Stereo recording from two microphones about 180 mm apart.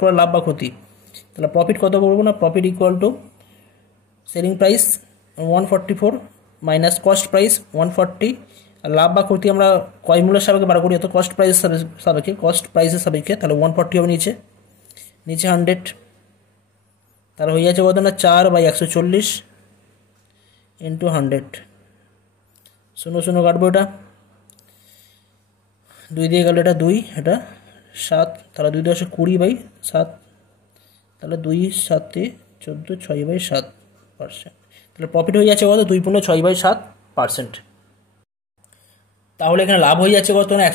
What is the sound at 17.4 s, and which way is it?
Speech, 60° left (ahead or behind).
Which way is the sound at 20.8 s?
60° left (ahead or behind).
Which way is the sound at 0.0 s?
60° left (ahead or behind).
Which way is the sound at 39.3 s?
45° left (ahead or behind).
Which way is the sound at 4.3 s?
65° left (ahead or behind).